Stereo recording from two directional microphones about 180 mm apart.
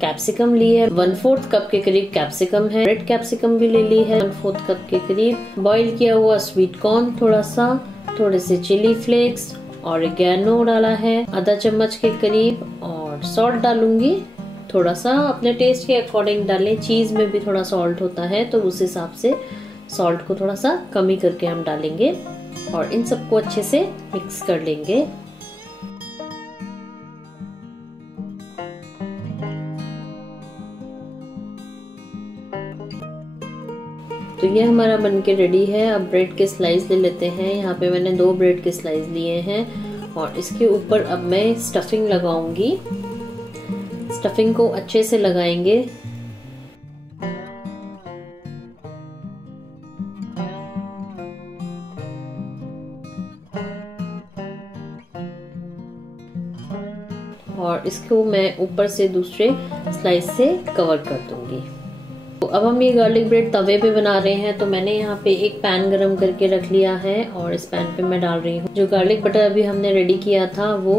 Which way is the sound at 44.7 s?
Centre (ahead or behind).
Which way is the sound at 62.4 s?
Centre (ahead or behind).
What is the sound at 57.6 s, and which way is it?
A woman's voice, 5° left (ahead or behind).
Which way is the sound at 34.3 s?
5° left (ahead or behind).